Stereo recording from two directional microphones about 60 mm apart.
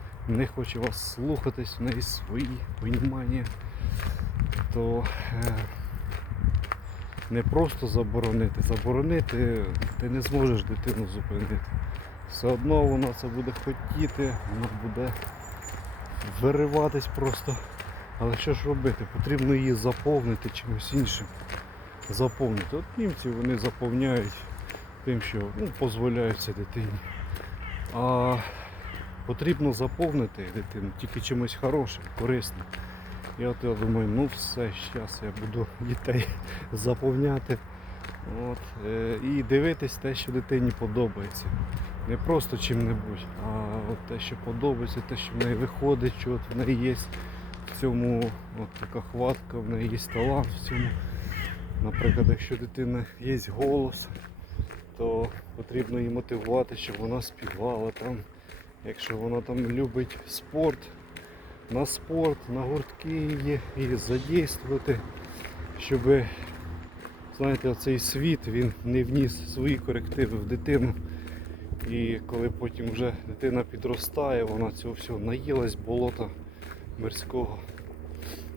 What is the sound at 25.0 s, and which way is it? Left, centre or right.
Speech, right.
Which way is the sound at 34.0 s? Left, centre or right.
Right.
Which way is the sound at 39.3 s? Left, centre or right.
Right.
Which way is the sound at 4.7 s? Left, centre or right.
Right.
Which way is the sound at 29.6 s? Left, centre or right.
Right.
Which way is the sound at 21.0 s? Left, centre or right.
Right.